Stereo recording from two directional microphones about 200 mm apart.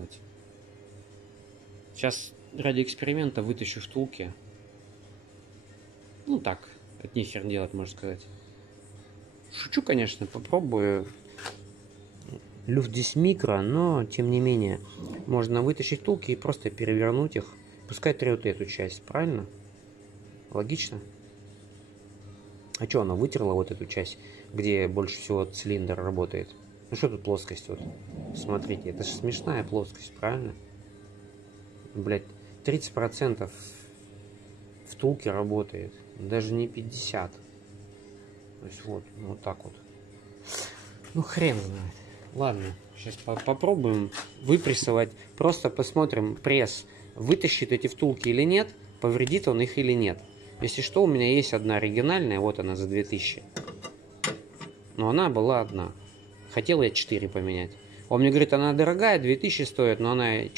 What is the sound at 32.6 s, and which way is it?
Speech, 15° right (ahead or behind).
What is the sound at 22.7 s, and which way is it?
Speech, 15° right (ahead or behind).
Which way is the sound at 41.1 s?
15° right (ahead or behind).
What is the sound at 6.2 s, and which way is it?
Speech, 30° right (ahead or behind).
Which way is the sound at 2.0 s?
40° right (ahead or behind).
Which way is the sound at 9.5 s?
25° right (ahead or behind).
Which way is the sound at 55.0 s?
20° right (ahead or behind).